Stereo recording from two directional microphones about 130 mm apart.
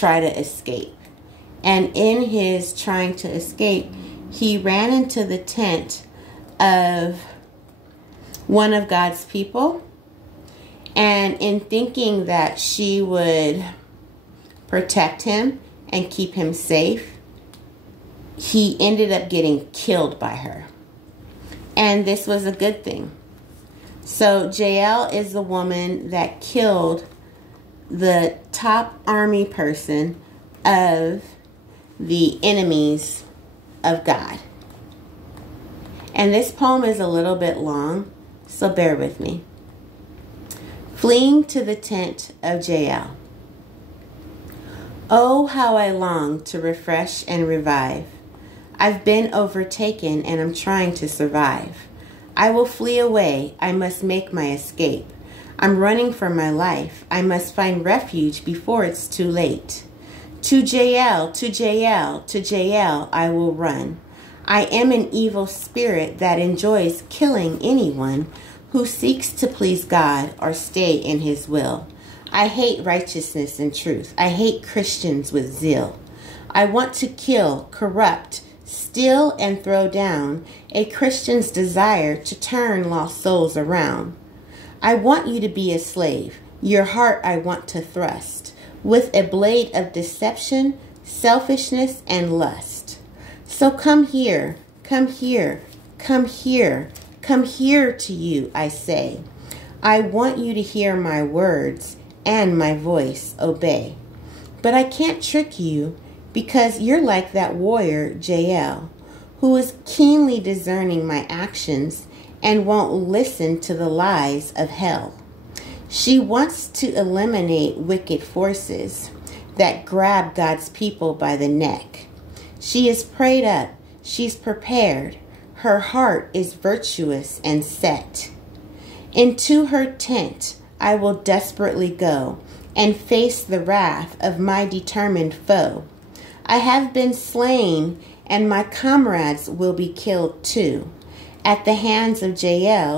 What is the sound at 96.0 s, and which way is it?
Speech, 25° right (ahead or behind).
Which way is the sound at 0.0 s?
30° right (ahead or behind).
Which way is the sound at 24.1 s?
30° right (ahead or behind).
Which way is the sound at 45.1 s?
30° right (ahead or behind).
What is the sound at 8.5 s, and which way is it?
A woman's voice, 25° right (ahead or behind).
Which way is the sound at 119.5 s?
30° right (ahead or behind).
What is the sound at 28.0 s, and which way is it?
Speech, 25° right (ahead or behind).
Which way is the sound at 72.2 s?
25° right (ahead or behind).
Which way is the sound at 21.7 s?
30° right (ahead or behind).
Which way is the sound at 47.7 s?
25° right (ahead or behind).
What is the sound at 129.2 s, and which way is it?
A woman's voice, 30° right (ahead or behind).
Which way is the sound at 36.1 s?
30° right (ahead or behind).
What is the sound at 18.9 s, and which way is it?
A woman's voice, 25° right (ahead or behind).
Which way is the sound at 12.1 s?
30° right (ahead or behind).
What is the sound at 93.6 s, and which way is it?
A woman's voice, 30° right (ahead or behind).